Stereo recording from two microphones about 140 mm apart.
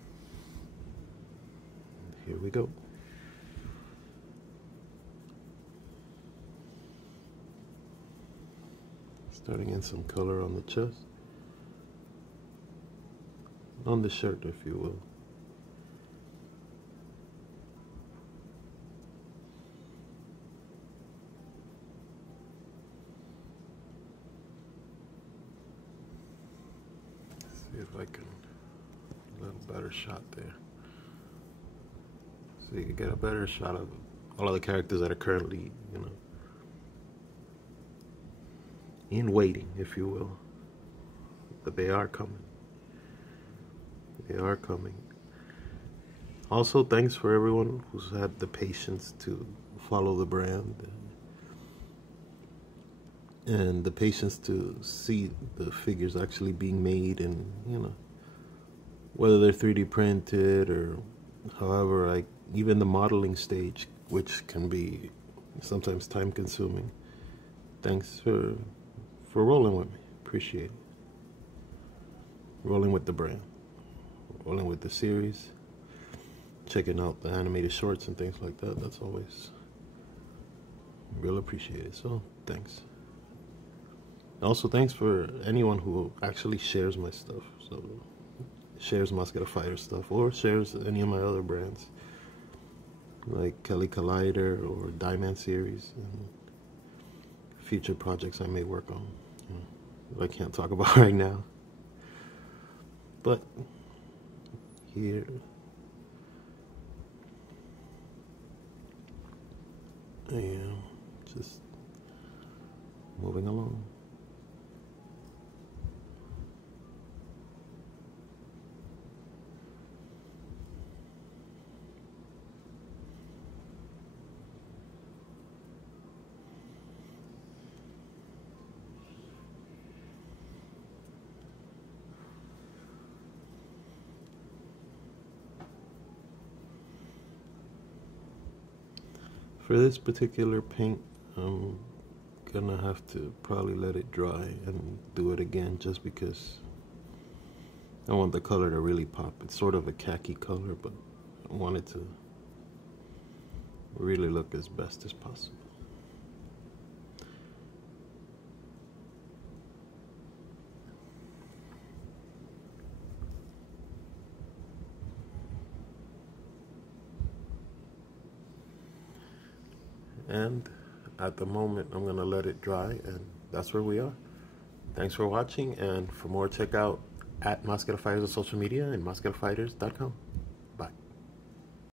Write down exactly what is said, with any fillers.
Here we go. Starting in some color on the chest, on the shirt, if you will. See if I can, a little better shot there. So you can get a better shot of all of the characters that are currently, you know, in waiting, if you will. But they are coming. They are coming. Also, thanks for everyone who's had the patience to follow the brand and, and the patience to see the figures actually being made, and, you know, whether they're three D printed or however, like even the modeling stage, which can be sometimes time consuming. Thanks for for rolling with me. Appreciate it. Rolling with the brand, rolling with the series, checking out the animated shorts and things like that. That's always real appreciated. So thanks. Also, thanks for anyone who actually shares my stuff. So shares Máscara Fire stuff, or shares any of my other brands like Kelly Collider or Diamond Series and future projects I may work on, you know, that I can't talk about right now. But here, I am just moving along. For this particular paint, I'm gonna have to probably let it dry and do it again, just because I want the color to really pop. It's sort of a khaki color, but I want it to really look as best as possible. And at the moment, I'm gonna let it dry, and that's where we are. Thanks for watching, and for more, check out at Máscara Fighters on social media and Máscara Fighters dot com.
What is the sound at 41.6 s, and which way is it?
Speech, 10° right (ahead or behind).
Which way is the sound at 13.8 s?
45° right (ahead or behind).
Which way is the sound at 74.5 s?
50° right (ahead or behind).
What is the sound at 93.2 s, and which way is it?
Speech, 45° right (ahead or behind).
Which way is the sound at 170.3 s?
15° right (ahead or behind).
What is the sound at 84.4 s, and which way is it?
Speech, 45° right (ahead or behind).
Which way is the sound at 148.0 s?
50° right (ahead or behind).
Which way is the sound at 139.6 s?
50° right (ahead or behind).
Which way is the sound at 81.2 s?
45° right (ahead or behind).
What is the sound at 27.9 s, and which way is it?
Speech, 10° right (ahead or behind).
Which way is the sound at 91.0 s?
50° right (ahead or behind).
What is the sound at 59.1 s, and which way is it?
Speech, 40° right (ahead or behind).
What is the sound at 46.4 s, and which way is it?
Speech, 15° right (ahead or behind).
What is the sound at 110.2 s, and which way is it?
Speech, 45° right (ahead or behind).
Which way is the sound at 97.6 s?
45° right (ahead or behind).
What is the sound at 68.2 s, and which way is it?
Speech, 45° right (ahead or behind).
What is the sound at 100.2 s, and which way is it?
Speech, 40° right (ahead or behind).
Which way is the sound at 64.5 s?
40° right (ahead or behind).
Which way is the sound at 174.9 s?
10° right (ahead or behind).